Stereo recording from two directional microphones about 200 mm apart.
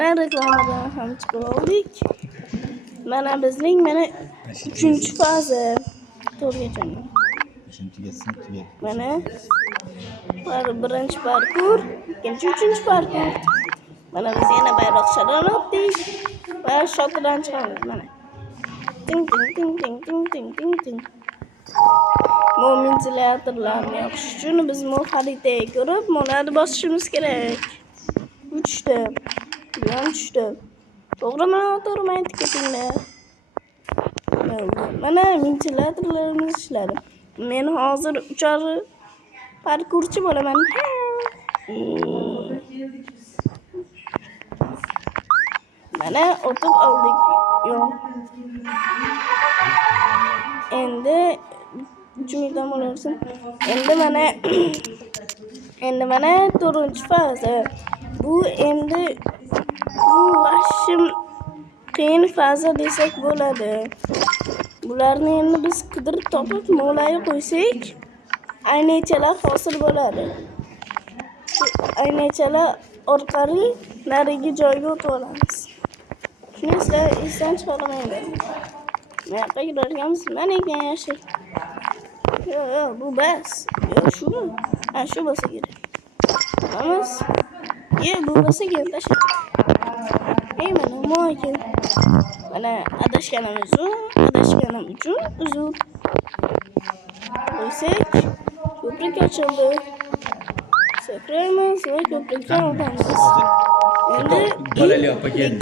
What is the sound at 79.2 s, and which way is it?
A woman's voice, 30° left (ahead or behind).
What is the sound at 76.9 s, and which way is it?
A woman's voice, 30° left (ahead or behind).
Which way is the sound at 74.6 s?
20° left (ahead or behind).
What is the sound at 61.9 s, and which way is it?
Speech, 5° left (ahead or behind).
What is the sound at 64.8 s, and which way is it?
A woman's voice, 30° left (ahead or behind).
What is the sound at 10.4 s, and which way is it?
Speech, 25° left (ahead or behind).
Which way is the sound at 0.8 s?
15° left (ahead or behind).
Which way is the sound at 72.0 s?
25° left (ahead or behind).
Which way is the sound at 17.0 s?
25° left (ahead or behind).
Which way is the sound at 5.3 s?
20° left (ahead or behind).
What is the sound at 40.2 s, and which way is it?
Speech, 25° left (ahead or behind).